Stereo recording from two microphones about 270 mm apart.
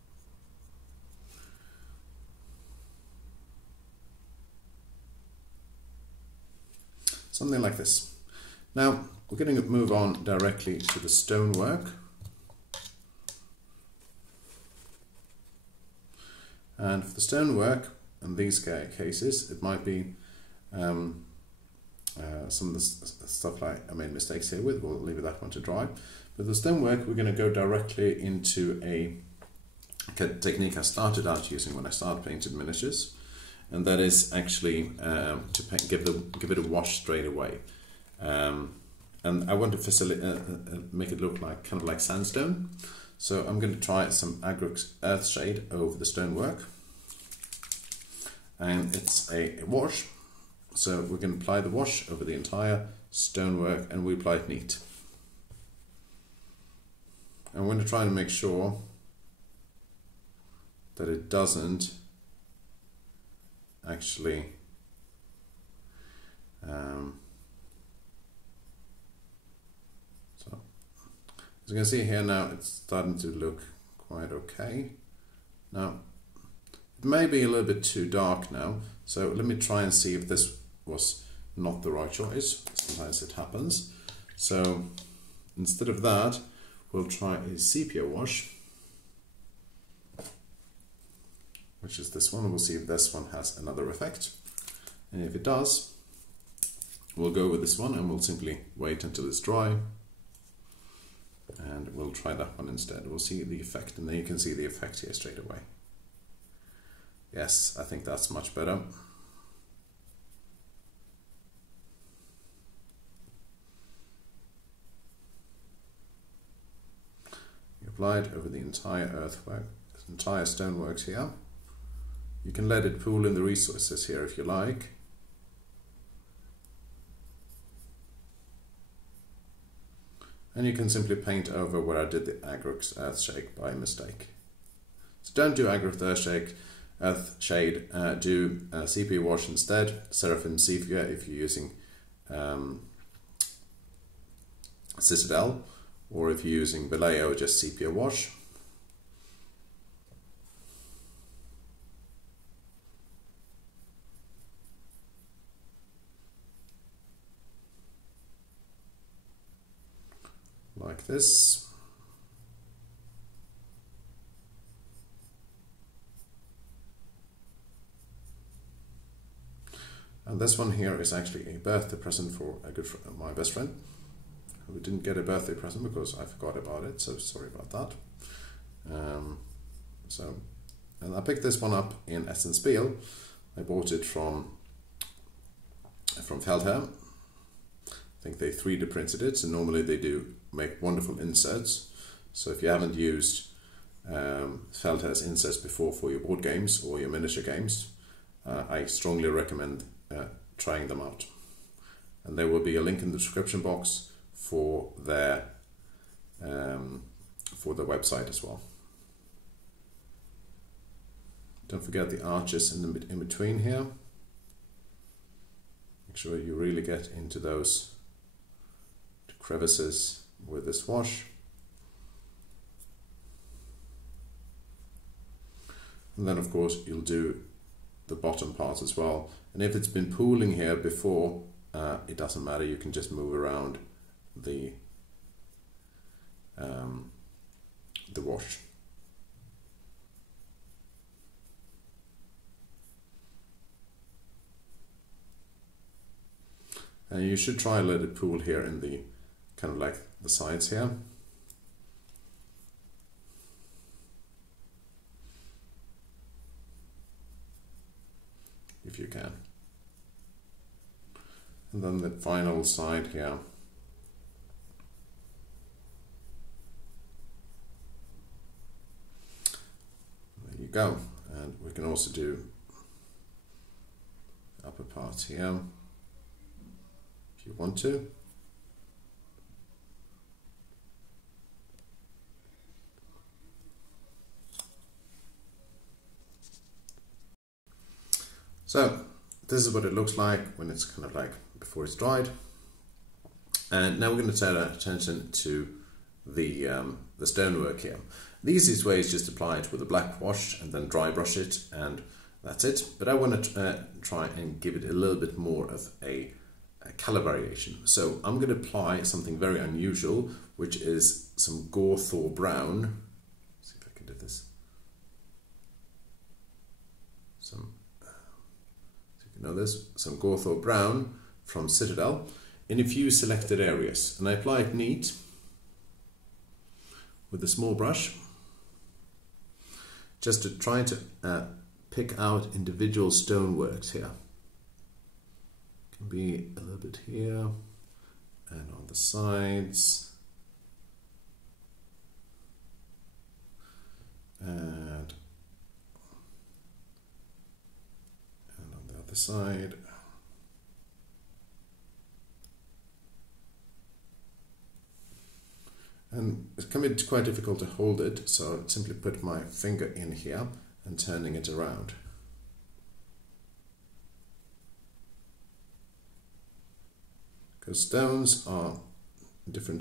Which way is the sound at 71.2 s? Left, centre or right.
Centre.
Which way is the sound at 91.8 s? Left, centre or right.
Centre.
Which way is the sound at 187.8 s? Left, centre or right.
Centre.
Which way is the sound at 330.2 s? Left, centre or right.
Centre.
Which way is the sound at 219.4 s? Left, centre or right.
Centre.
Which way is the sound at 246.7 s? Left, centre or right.
Centre.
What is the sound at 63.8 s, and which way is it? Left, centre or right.
Speech, centre.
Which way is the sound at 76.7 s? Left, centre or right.
Centre.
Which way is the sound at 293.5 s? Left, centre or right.
Centre.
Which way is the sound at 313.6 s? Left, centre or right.
Centre.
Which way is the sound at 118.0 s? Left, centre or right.
Centre.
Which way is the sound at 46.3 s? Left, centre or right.
Centre.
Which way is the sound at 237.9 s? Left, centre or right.
Centre.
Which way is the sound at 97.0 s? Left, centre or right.
Right.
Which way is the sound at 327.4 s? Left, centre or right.
Right.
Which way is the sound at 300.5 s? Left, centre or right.
Centre.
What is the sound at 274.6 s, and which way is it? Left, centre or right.
Speech, centre.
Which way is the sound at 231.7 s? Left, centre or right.
Centre.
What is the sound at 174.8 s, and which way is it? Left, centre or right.
Speech, centre.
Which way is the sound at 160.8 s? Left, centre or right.
Centre.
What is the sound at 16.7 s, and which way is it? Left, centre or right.
Speech, centre.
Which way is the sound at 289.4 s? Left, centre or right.
Centre.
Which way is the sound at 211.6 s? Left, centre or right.
Centre.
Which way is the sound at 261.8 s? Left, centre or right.
Centre.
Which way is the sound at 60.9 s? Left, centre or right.
Centre.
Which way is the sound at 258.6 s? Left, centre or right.
Centre.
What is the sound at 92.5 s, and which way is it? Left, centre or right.
Speech, centre.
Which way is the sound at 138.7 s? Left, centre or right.
Centre.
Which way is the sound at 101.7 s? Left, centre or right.
Right.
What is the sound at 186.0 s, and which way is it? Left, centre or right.
Speech, centre.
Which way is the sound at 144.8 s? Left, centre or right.
Centre.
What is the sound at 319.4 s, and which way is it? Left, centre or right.
Speech, centre.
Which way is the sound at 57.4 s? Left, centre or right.
Centre.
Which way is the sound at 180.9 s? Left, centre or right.
Centre.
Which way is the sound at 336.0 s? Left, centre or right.
Centre.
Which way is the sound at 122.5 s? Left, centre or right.
Centre.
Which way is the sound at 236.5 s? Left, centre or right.
Centre.